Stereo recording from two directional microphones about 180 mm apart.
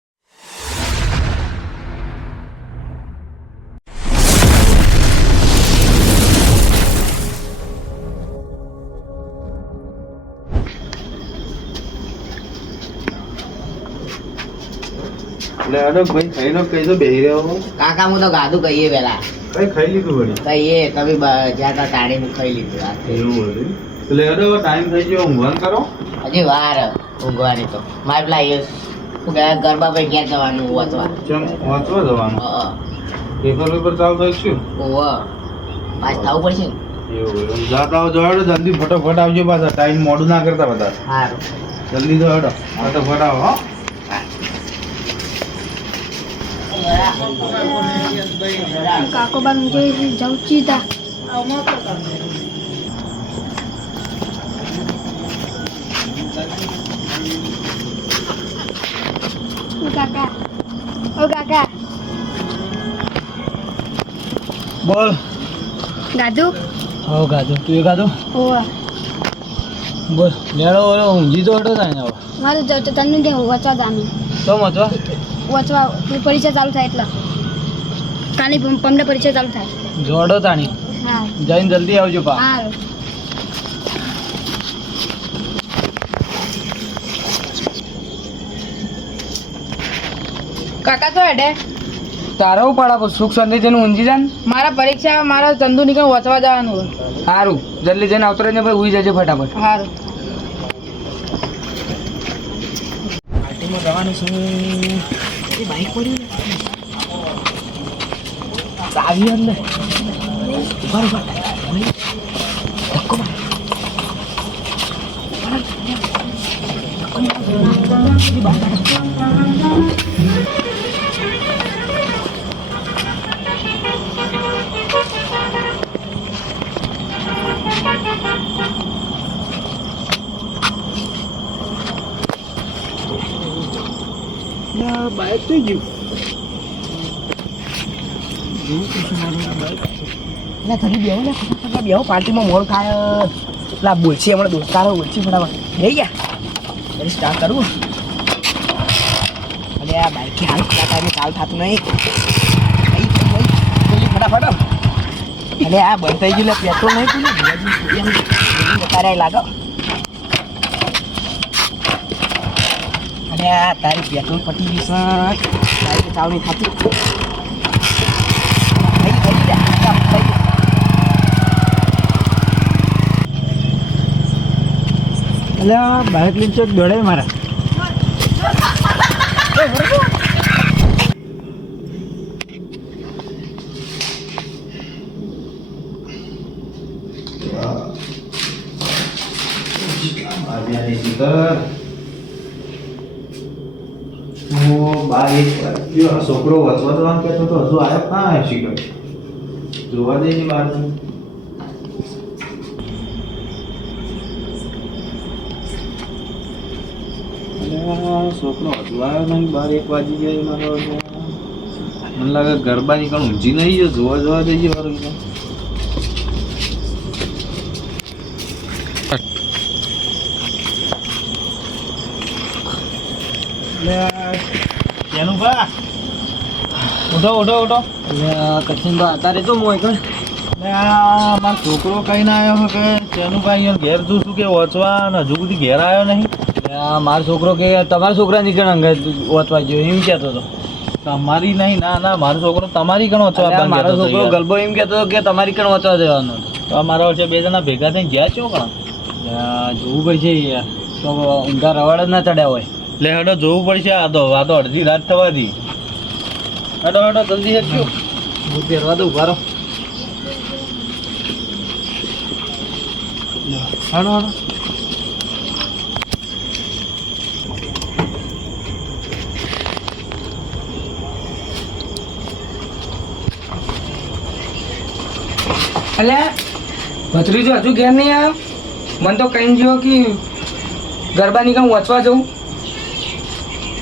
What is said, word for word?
લેડો ભાઈ ખાઈનો કઈ તો બેહી રહ્યો કાકા હું તો ગાધું કહીએ પેલા કઈ ખાઈ લીધું વળી કહીએ તમે જ્યાં તા તાળીને ખાઈ લીધું આ એવું વળી તો લેડો ટાઈમ થઈ ગયો ઊંઘવાનું કરો હજી વાર ઊંઘવાની તો મારે પેલા એ શું કહેવાય ગરબા પર ક્યાં જવાનું વાંચવા ચમ વાંચવા જવાનું હા પેપર પેપર ચાલુ થાય શું ઓહો પાસ થવું પડશે ને એવું જાતા જોડો જલ્દી ફટાફટ આવજો પાછા ટાઈમ મોડું ના કરતા બધા સારું જલ્દી જોડો ફટાફટ આવો હો કાકો બાન જોઈ જાઉં ચીતા કાકા ઓ કાકા બોલ ગાધુ ઓ ગાધુ તું એ ગાધુ ઓ બોલ લેડો ઓલો ઊંઘી તો હટો થાય ને મારું જતો તને કે વચવા જામી તો મતવા વચવા પરીક્ષા ચાલુ થાય એટલે કાલે પમને પરીક્ષા ચાલુ થાય જોડો તાણી હા જઈને જલ્દી આવજો પા હા કાકા તો હેડે તારો પાડા સુખ શાંતિ જઈને ઊંઘી જા મારા પરીક્ષા મારા ચંદુ નીકળ વચવા જવાનું સારું જલ્દી જઈને આવતો રહીને ભાઈ ઉઈ જજે ફટાફટ સારું પાર્ટીમાં જવાનું છે એ બાઈક પડ્યું ચાવી અંદર બરોબર ધક્કો બાઈક થઈ ગયું એટલે ઘરે બેહો ને ફટાફટ બેહો પાર્ટીમાં મોડ ખાય પેલા બોલછી હમણાં દોસ્તારો બોલછી ફટાફટ લઈ ગયા ફરી સ્ટાર્ટ કરવું અને આ બાઈકે હાલ ટાઈમે ચાલ થતું નહીં ફટાફટ અને આ બંધ થઈ ગયું પેટ્રોલ નહીં પીલું તારે લાગો અને આ તારી પેટ્રોલ પટી ગઈ છે તારી ચાલ નહીં થતું એટલે બાઈક લઈને ચોક દોડે મારા છોકરો વચવા જવાનું કહેતો તો હજુ આવ્યો ના આવ્યો શીખર જોવા દે ની બહાર છોકરો હજુ આવ્યો નહીં બાર એક વાગી ગયા મારો મને લાગે ગરબા નીકળ ઊંઘી નહીં જો જોવા જોવા દેજે મારું એનું ભા ઉઠો ઉઠો ઉઠો કચ્છી બા અત્યારે તો મોય કર મારો છોકરો કઈ ના આવ્યો કે તેનું ભાઈ ઘેર જોઉં છું કે વચવા ને હજુ સુધી ઘેર આવ્યો નહીં મારો છોકરો કે તમારા છોકરા નીકળ અંગે વચવા ગયો એમ કહેતો હતો તમારી નહીં ના ના મારો છોકરો તમારી કણ વચવા મારો છોકરો ગલબો એમ કહેતો હતો કે તમારી કણ વચવા દેવાનો તો મારા વચ્ચે બે જણા ભેગા થઈને ગયા છો કણ જોવું પડશે યાર તો ઊંઘા રવાડ જ ના ચડ્યા હોય લે હેડો જોવું પડશે આ તો આ તો અડધી રાત થવાથી હેડો હેડો જલ્દી હેડજો હું પહેરવા દઉં ઉભા રહો હેડો હેડો અલે ભત્રીજો હજુ ઘેર નહીં આવ્યો મને તો કઈ ગયો કે ગરબા નીકળ વચવા જવું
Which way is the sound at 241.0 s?
20° left (ahead or behind).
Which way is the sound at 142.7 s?
15° left (ahead or behind).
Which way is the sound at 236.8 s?
15° left (ahead or behind).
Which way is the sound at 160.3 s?
10° left (ahead or behind).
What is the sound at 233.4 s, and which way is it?
Speech, 20° left (ahead or behind).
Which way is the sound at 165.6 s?
5° left (ahead or behind).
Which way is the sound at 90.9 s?
40° left (ahead or behind).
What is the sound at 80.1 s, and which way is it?
A man's voice, 5° left (ahead or behind).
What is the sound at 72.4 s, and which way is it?
A woman's voice, 30° left (ahead or behind).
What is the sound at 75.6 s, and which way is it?
A woman's voice, 30° left (ahead or behind).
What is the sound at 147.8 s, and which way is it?
Vehicle, 15° left (ahead or behind).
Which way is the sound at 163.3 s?
10° left (ahead or behind).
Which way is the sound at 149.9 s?
10° left (ahead or behind).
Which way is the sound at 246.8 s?
30° left (ahead or behind).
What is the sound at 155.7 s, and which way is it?
Speech, 15° left (ahead or behind).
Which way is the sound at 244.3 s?
Centre (ahead or behind).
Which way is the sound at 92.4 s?
30° left (ahead or behind).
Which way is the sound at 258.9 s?
5° left (ahead or behind).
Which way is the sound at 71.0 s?
30° right (ahead or behind).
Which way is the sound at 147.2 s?
20° left (ahead or behind).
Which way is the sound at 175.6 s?
30° left (ahead or behind).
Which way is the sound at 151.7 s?
15° left (ahead or behind).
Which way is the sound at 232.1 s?
45° left (ahead or behind).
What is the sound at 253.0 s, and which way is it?
A man's voice, 55° left (ahead or behind).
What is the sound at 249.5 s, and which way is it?
A man's voice, 5° left (ahead or behind).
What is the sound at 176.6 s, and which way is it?
Speech, 20° left (ahead or behind).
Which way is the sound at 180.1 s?
Centre (ahead or behind).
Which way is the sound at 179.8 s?
Centre (ahead or behind).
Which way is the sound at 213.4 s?
40° left (ahead or behind).